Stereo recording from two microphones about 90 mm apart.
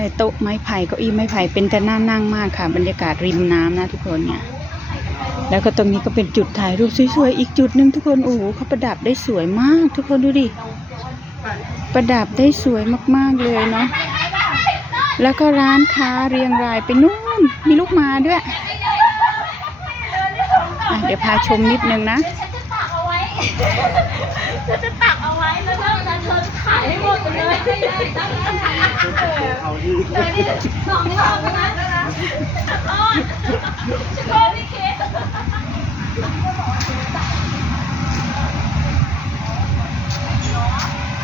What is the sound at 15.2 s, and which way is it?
A child's voice, 20° right (ahead or behind).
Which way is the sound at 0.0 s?
30° right (ahead or behind).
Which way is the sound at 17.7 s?
25° right (ahead or behind).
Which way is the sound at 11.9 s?
20° right (ahead or behind).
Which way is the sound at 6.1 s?
40° right (ahead or behind).